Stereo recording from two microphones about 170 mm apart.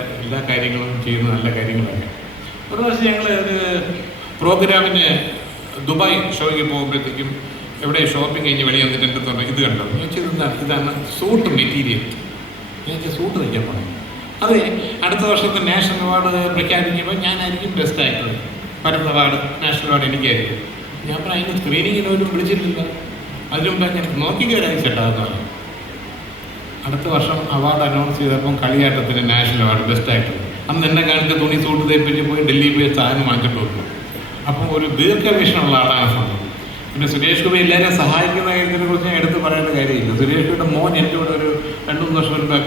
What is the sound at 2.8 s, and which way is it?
A man's voice, 35° right (ahead or behind).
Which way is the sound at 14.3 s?
35° right (ahead or behind).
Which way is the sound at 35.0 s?
35° right (ahead or behind).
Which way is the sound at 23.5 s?
35° right (ahead or behind).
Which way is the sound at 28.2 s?
40° right (ahead or behind).